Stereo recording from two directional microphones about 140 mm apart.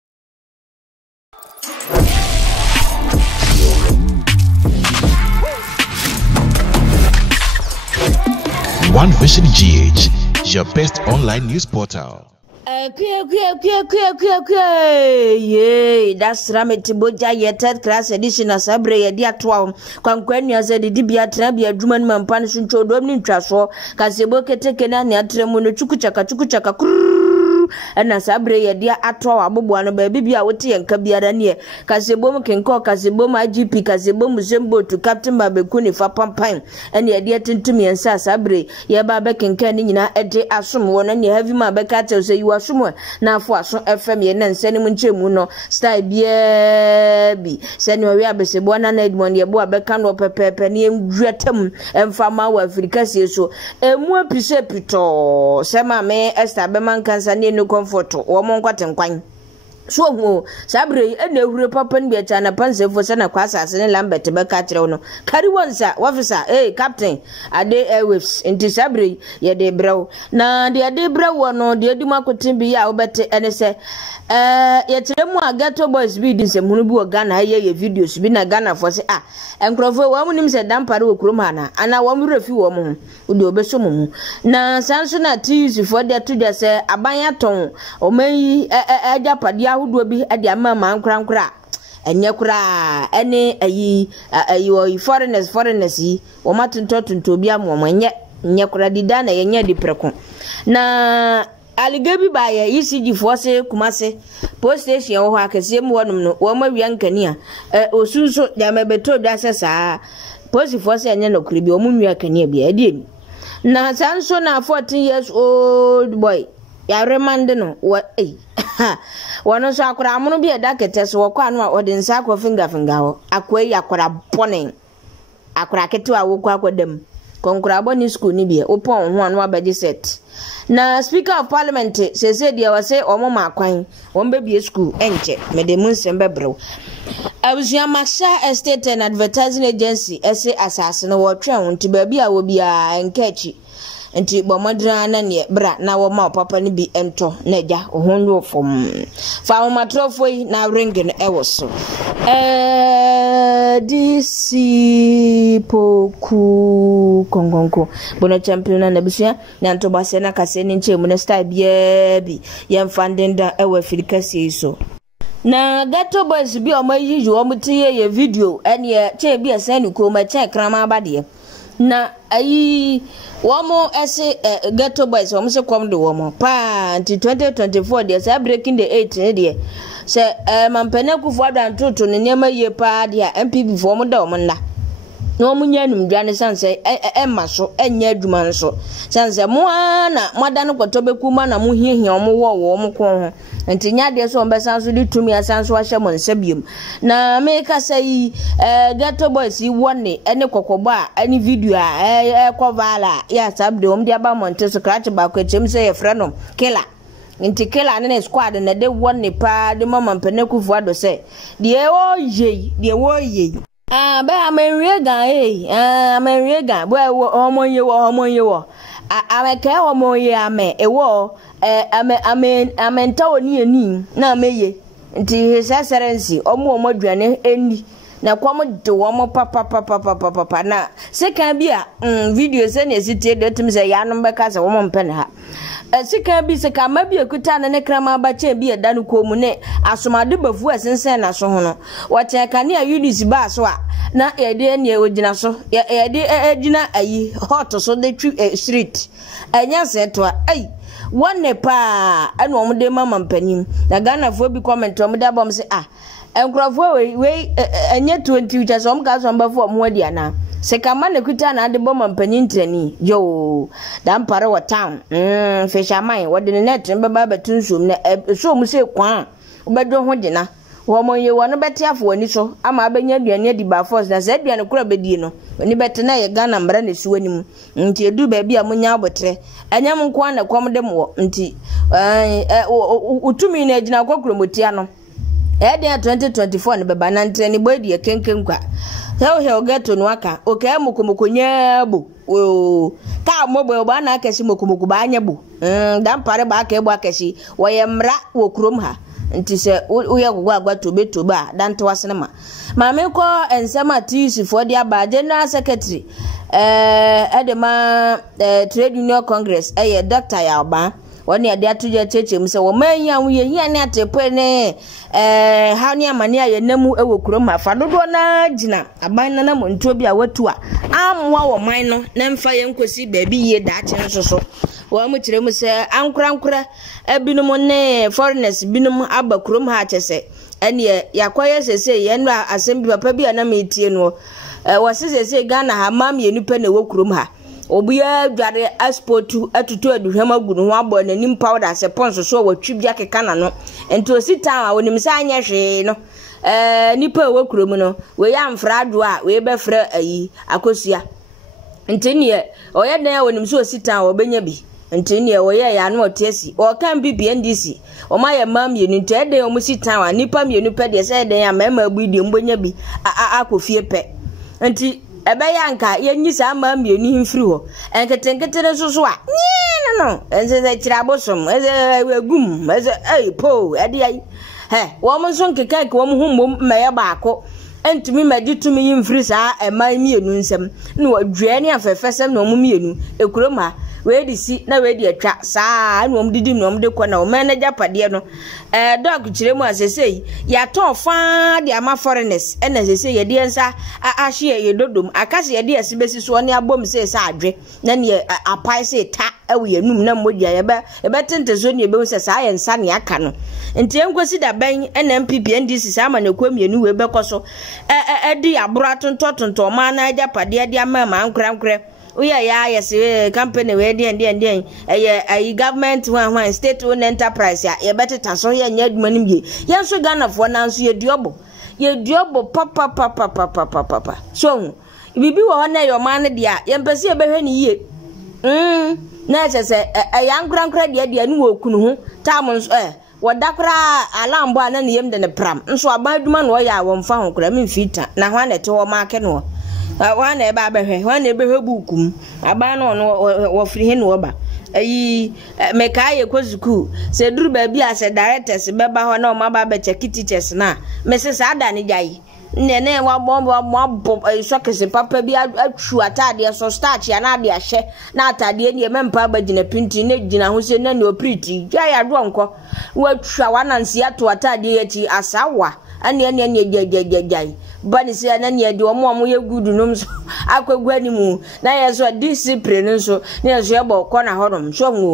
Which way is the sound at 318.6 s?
65° right (ahead or behind).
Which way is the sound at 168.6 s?
35° right (ahead or behind).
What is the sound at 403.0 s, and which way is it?
A woman's voice, 45° right (ahead or behind).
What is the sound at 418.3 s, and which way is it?
A woman's voice, 25° right (ahead or behind).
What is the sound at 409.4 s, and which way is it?
Speech, 30° right (ahead or behind).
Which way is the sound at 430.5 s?
20° right (ahead or behind).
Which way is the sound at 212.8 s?
50° right (ahead or behind).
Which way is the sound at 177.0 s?
20° right (ahead or behind).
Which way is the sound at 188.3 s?
25° right (ahead or behind).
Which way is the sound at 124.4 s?
50° right (ahead or behind).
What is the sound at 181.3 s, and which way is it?
Speech, 45° right (ahead or behind).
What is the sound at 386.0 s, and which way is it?
A woman's voice, 25° right (ahead or behind).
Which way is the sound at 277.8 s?
45° right (ahead or behind).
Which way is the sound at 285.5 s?
30° right (ahead or behind).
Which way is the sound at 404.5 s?
50° right (ahead or behind).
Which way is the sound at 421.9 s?
15° right (ahead or behind).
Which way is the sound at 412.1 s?
55° right (ahead or behind).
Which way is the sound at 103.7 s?
45° right (ahead or behind).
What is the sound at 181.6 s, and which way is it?
Speech, 30° right (ahead or behind).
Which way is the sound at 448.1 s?
50° right (ahead or behind).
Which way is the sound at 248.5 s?
Centre (ahead or behind).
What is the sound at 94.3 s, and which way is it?
Speech, 30° right (ahead or behind).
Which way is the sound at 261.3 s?
30° right (ahead or behind).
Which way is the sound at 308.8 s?
30° right (ahead or behind).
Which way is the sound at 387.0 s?
35° right (ahead or behind).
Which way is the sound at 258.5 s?
20° right (ahead or behind).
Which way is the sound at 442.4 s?
60° right (ahead or behind).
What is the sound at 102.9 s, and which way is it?
Speech, 35° right (ahead or behind).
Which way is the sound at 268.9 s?
40° right (ahead or behind).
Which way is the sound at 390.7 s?
35° right (ahead or behind).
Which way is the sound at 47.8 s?
25° right (ahead or behind).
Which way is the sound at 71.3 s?
25° right (ahead or behind).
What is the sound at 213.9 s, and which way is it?
A woman's voice, 45° right (ahead or behind).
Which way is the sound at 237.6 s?
30° right (ahead or behind).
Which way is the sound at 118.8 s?
35° right (ahead or behind).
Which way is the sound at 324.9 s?
65° right (ahead or behind).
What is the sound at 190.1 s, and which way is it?
Speech, 30° right (ahead or behind).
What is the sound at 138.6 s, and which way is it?
A woman's voice, 40° right (ahead or behind).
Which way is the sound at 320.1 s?
25° right (ahead or behind).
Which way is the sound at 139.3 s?
30° right (ahead or behind).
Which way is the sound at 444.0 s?
40° right (ahead or behind).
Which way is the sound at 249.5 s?
30° right (ahead or behind).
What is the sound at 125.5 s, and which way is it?
A woman's voice, 35° right (ahead or behind).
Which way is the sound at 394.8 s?
35° right (ahead or behind).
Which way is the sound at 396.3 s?
30° right (ahead or behind).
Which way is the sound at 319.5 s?
40° right (ahead or behind).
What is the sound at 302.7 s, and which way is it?
Speech, 35° right (ahead or behind).